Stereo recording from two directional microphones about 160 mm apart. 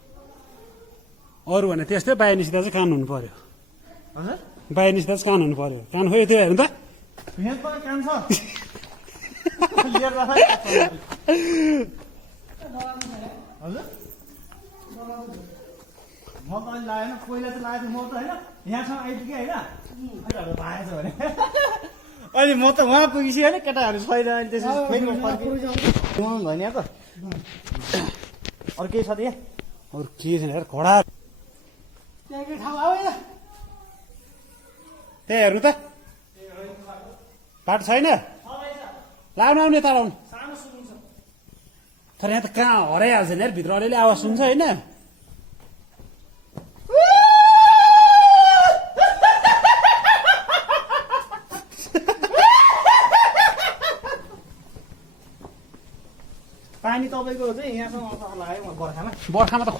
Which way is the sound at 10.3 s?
55° left (ahead or behind).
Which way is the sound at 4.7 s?
45° left (ahead or behind).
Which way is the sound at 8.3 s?
55° left (ahead or behind).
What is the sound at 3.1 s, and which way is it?
Speech, 35° left (ahead or behind).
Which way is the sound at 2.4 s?
50° left (ahead or behind).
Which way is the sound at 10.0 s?
40° left (ahead or behind).